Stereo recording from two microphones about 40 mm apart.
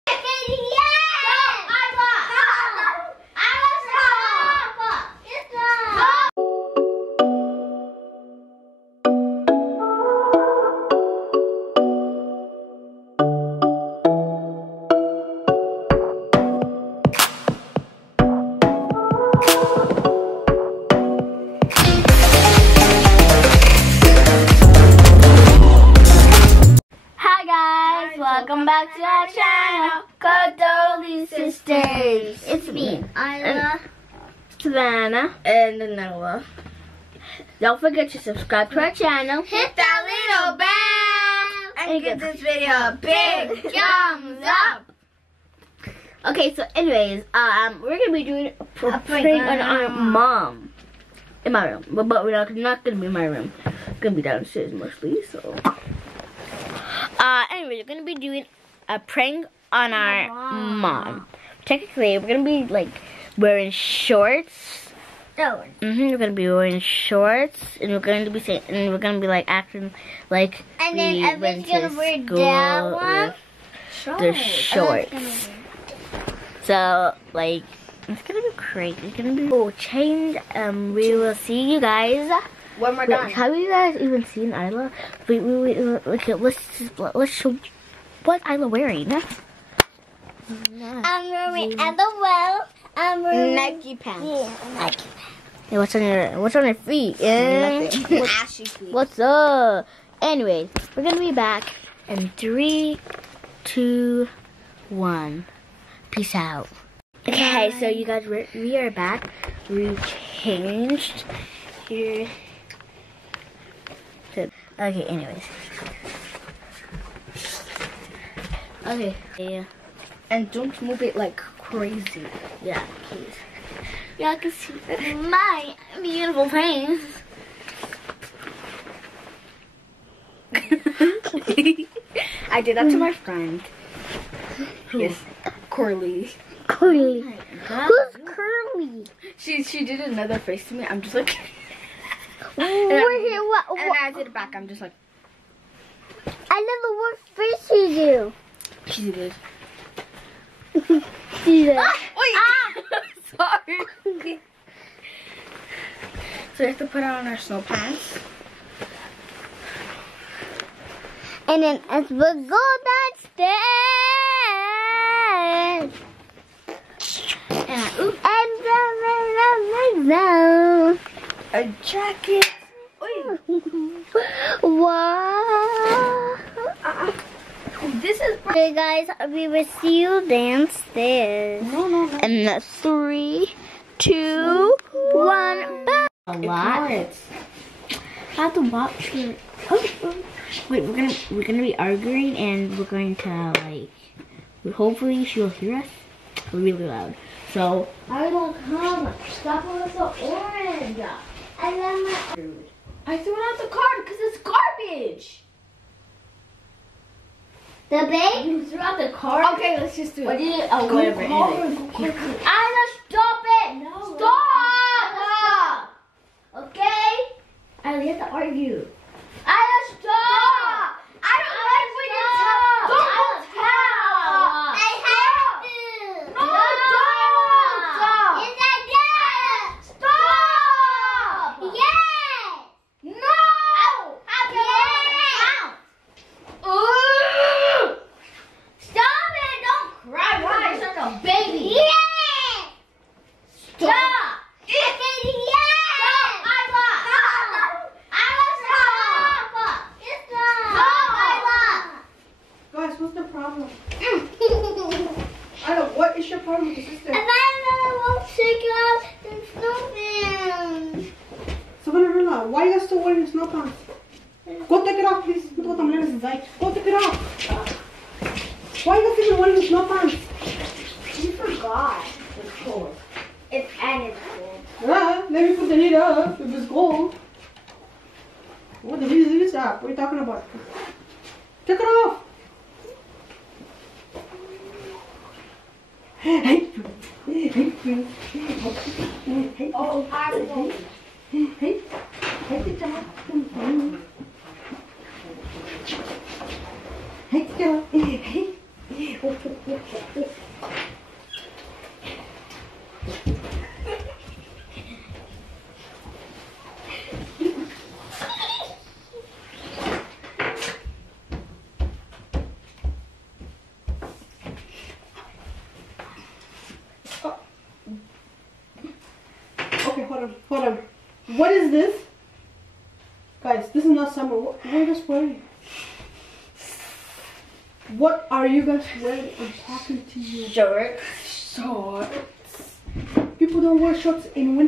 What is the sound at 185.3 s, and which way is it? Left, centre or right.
A child's voice, right.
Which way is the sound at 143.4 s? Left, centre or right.
Right.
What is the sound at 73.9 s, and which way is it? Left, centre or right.
Cat, centre.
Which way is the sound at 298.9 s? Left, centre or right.
Centre.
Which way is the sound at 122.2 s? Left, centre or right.
Centre.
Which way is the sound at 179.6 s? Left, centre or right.
Centre.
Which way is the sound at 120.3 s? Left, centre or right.
Right.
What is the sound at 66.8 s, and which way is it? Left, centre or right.
Speech, left.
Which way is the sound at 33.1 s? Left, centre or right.
Centre.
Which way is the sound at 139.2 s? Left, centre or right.
Centre.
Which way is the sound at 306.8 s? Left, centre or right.
Centre.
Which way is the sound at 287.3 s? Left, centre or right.
Centre.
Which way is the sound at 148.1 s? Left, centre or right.
Centre.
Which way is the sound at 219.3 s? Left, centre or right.
Centre.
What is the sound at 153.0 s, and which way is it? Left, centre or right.
Chuckle, right.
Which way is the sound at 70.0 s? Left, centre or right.
Right.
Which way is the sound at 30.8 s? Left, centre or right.
Centre.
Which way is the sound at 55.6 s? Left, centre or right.
Centre.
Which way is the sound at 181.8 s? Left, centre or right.
Right.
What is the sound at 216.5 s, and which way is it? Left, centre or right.
Child singing, centre.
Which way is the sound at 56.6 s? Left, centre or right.
Left.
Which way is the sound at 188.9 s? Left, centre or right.
Centre.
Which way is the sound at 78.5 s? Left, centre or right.
Centre.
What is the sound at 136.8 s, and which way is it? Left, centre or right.
A child's voice, centre.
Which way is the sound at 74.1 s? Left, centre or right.
Centre.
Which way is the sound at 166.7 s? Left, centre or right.
Centre.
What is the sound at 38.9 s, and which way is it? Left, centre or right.
Speech, centre.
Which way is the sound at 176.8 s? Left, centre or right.
Centre.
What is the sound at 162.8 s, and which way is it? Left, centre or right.
Child singing, right.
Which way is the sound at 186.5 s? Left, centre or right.
Centre.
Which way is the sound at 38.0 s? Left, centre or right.
Centre.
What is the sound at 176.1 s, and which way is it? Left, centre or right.
Whimper, centre.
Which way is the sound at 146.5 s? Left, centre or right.
Centre.